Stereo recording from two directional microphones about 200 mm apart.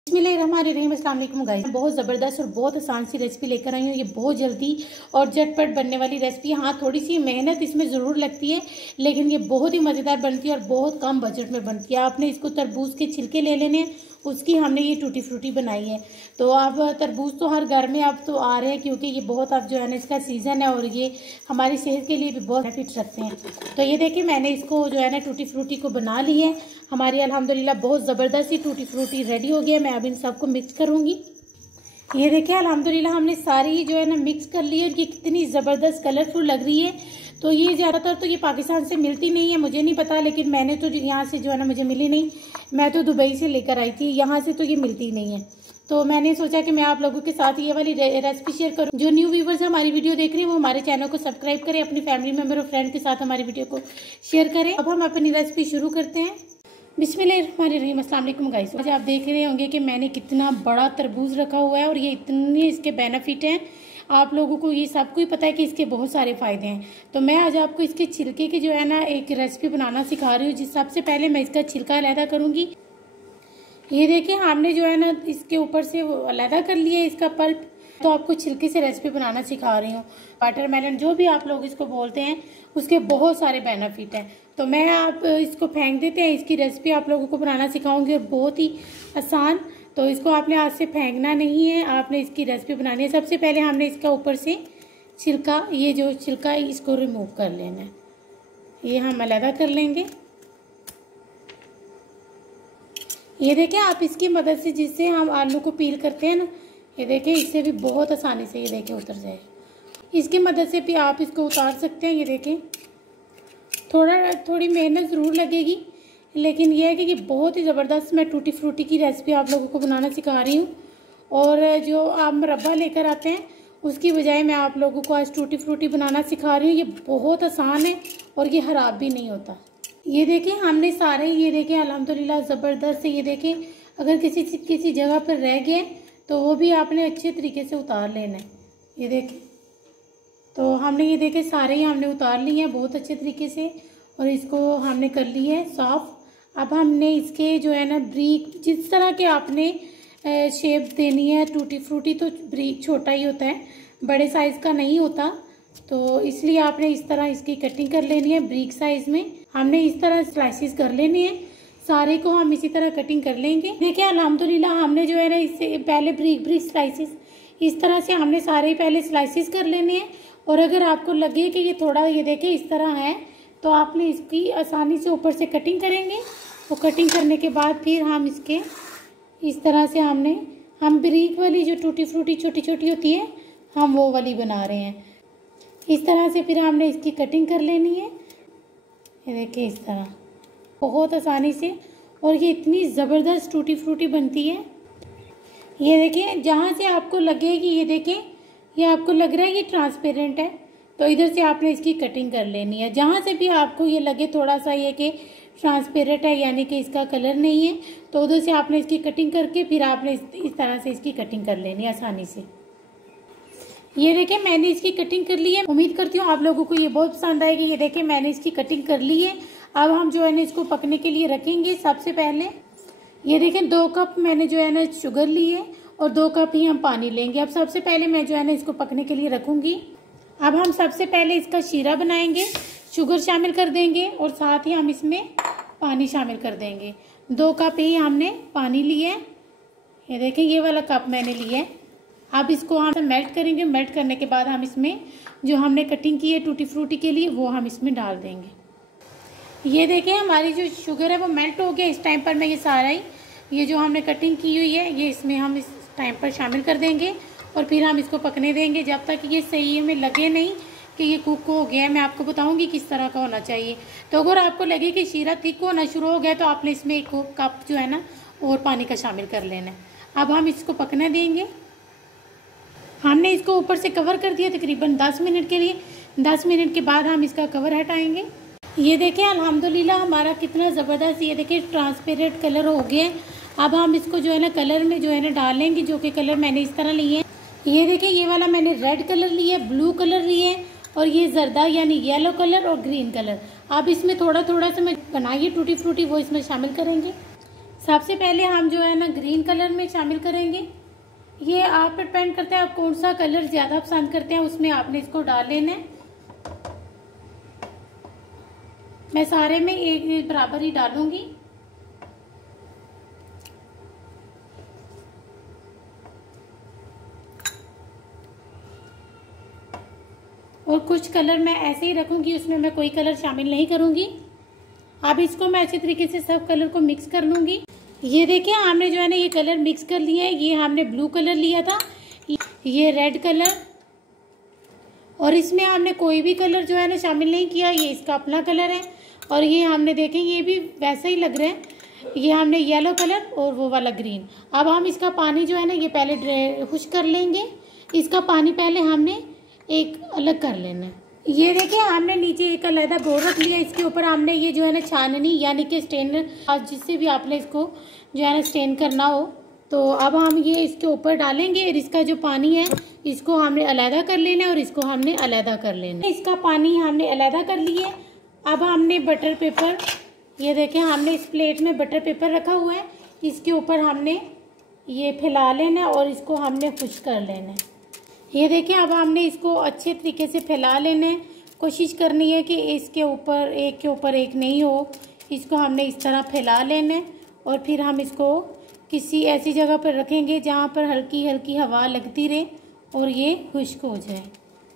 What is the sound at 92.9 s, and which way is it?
A woman's voice, 50° right (ahead or behind).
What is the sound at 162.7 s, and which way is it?
A woman's voice, 45° right (ahead or behind).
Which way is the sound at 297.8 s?
30° left (ahead or behind).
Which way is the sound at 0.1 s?
25° right (ahead or behind).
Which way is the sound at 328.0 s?
25° right (ahead or behind).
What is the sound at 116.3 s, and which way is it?
A woman's voice, 50° right (ahead or behind).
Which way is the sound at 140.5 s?
45° right (ahead or behind).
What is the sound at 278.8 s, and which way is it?
A woman's voice, 30° right (ahead or behind).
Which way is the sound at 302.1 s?
55° left (ahead or behind).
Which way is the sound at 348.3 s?
20° right (ahead or behind).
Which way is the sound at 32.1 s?
10° right (ahead or behind).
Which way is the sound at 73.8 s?
50° right (ahead or behind).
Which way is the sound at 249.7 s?
50° right (ahead or behind).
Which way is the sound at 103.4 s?
55° right (ahead or behind).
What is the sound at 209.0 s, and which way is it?
A woman's voice, 40° right (ahead or behind).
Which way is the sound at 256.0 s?
50° right (ahead or behind).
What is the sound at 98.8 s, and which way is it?
A woman's voice, 50° right (ahead or behind).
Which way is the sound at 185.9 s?
35° right (ahead or behind).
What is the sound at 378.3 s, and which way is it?
A woman's voice, 45° right (ahead or behind).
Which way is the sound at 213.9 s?
20° right (ahead or behind).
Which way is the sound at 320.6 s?
50° left (ahead or behind).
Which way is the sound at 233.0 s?
30° right (ahead or behind).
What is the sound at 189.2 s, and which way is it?
A woman's voice, 35° right (ahead or behind).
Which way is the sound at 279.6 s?
45° right (ahead or behind).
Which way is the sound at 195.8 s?
40° right (ahead or behind).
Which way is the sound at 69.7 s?
40° right (ahead or behind).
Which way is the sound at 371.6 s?
35° right (ahead or behind).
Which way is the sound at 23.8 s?
30° right (ahead or behind).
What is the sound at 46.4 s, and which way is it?
A woman's voice, 20° right (ahead or behind).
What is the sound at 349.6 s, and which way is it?
A woman's voice, 20° right (ahead or behind).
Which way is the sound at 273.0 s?
35° right (ahead or behind).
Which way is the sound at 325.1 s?
35° left (ahead or behind).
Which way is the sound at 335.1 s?
35° right (ahead or behind).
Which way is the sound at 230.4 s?
40° right (ahead or behind).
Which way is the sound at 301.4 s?
55° left (ahead or behind).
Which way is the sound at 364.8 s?
25° right (ahead or behind).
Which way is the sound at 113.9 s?
55° right (ahead or behind).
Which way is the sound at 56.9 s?
40° right (ahead or behind).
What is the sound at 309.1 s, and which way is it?
A woman's voice, 50° left (ahead or behind).